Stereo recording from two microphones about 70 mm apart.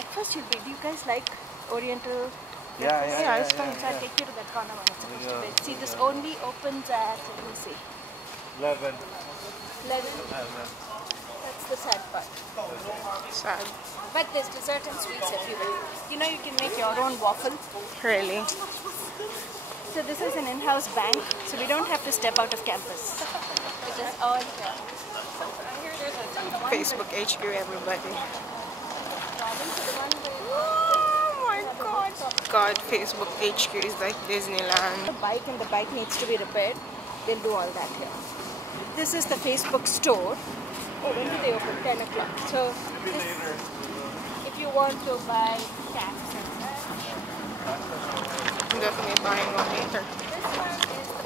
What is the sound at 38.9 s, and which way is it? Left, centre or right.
Speech, left.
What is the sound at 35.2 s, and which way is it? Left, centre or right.
Speech, left.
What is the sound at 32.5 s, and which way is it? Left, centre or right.
Speech, centre.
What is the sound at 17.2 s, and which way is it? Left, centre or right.
Speech, left.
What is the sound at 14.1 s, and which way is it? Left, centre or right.
Speech, left.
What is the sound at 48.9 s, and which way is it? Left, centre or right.
Speech, centre.